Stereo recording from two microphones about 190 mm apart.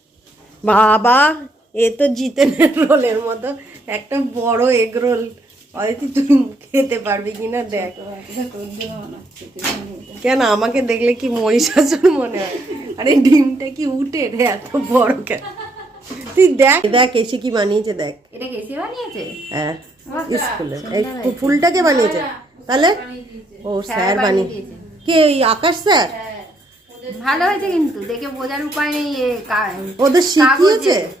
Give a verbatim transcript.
বাবা এ তো জিতেনের রোলের মতো একটা বড় এগ রোল। অদিতি তুই খেতে পারবি কিনা দেখ। কেন আমাকে দেখলে কি মহিষাসুর মনে হয়? আরে ডিমটা কি উঠে রে এত বড় কেন? তুই দেখ দেখ এসে কি বানিয়েছে দেখ। এটা কেসে বানিয়েছে? হ্যাঁ স্কুলে। এই ফুলটা কে বানিয়েছে তাহলে? ও স্যার বানিয়েছে। কে এই আকাশ স্যার? ভালো হয়েছে কিন্তু দেখে বোঝার উপায় নেই। ওদের শিখিয়েছে।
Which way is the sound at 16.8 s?
25° right (ahead or behind).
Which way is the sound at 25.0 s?
25° right (ahead or behind).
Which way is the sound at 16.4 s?
10° right (ahead or behind).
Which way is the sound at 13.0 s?
20° right (ahead or behind).